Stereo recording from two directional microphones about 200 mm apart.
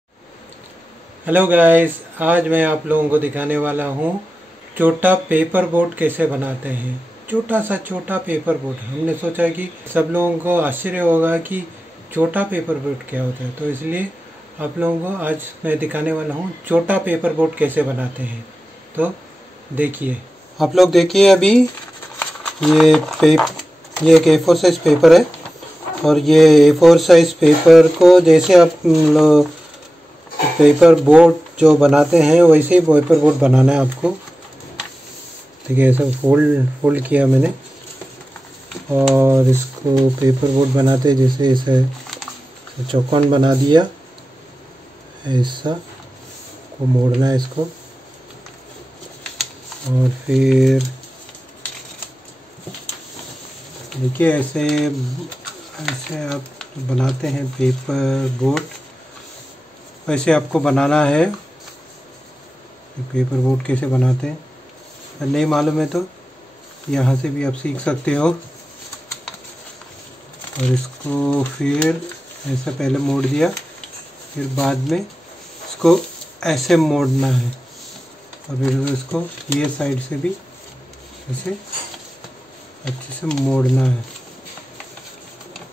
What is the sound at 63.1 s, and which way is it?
Speech, 5° left (ahead or behind).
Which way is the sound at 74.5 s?
5° left (ahead or behind).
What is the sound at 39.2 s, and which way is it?
Speech, 15° right (ahead or behind).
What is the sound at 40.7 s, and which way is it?
Speech, 20° right (ahead or behind).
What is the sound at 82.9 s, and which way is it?
Speech, 5° left (ahead or behind).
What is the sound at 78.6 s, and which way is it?
Speech, 10° left (ahead or behind).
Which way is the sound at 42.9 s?
25° right (ahead or behind).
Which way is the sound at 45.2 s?
20° right (ahead or behind).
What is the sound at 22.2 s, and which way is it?
Speech, 5° left (ahead or behind).